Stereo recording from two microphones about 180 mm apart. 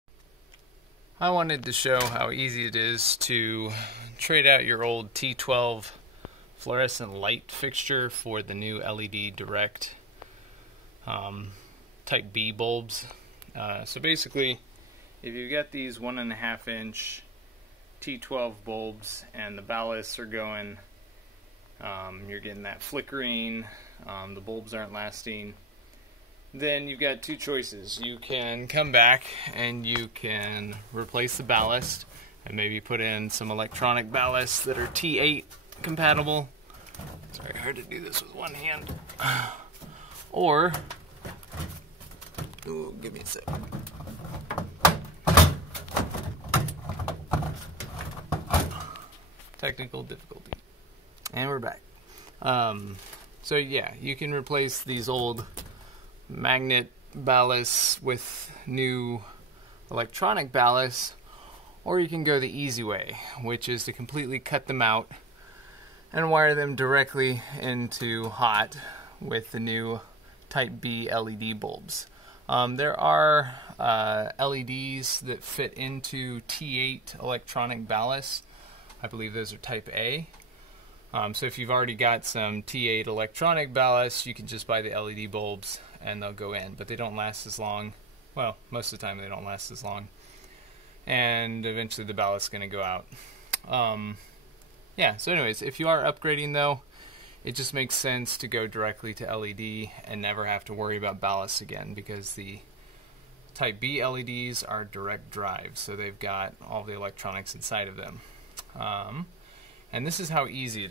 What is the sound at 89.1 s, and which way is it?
Speech, 45° right (ahead or behind).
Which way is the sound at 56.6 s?
45° right (ahead or behind).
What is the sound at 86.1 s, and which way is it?
Speech, 30° right (ahead or behind).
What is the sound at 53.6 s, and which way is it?
Speech, 45° right (ahead or behind).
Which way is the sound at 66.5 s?
15° right (ahead or behind).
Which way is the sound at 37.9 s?
65° right (ahead or behind).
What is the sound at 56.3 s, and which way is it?
Speech, 30° right (ahead or behind).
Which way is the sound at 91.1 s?
50° right (ahead or behind).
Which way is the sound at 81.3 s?
45° right (ahead or behind).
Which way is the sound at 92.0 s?
35° right (ahead or behind).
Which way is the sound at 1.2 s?
30° right (ahead or behind).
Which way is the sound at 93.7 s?
55° right (ahead or behind).